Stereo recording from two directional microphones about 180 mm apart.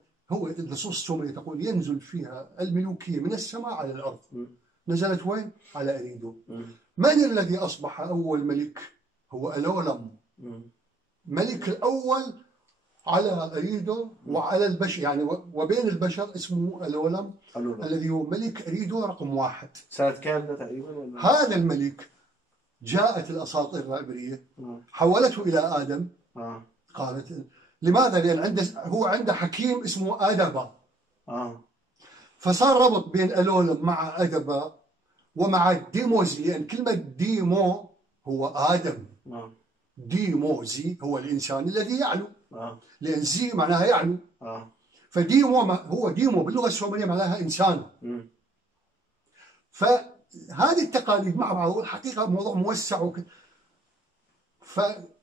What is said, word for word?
هو النصوص السومرية تقول ينزل فيها الملوكية من السماء على الأرض. م. نزلت وين؟ على أريدو. م. من الذي أصبح أول ملك؟ هو ألولم، م. ملك الأول على أريدو وعلى البشر، يعني وبين البشر اسمه ألولم، ألولم. الذي هو ملك أريدو رقم واحد. سنة كام تقريبا؟ هذا الملك جاءت الأساطير العبرية حولته إلى آدم. آه. قالت لماذا؟ لأن عنده هو عنده حكيم اسمه أدبا. آه. فصار ربط بين ألولم مع أدبا ومع ديموزي، لأن كلمة ديمو هو آدم. آه. ديموزي هو الإنسان الذي يعلو. آه. لأن زي معناها يعلو. آه. فديمو هو ديمو باللغة السومرية معناها إنسان. م. فهذه التقاليد مع بعض الحقيقة موضوع موسع وك... ف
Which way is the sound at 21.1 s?
20° right (ahead or behind).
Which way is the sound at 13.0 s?
20° right (ahead or behind).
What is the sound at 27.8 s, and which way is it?
Speech, 20° right (ahead or behind).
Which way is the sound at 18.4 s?
20° right (ahead or behind).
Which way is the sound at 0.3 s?
15° right (ahead or behind).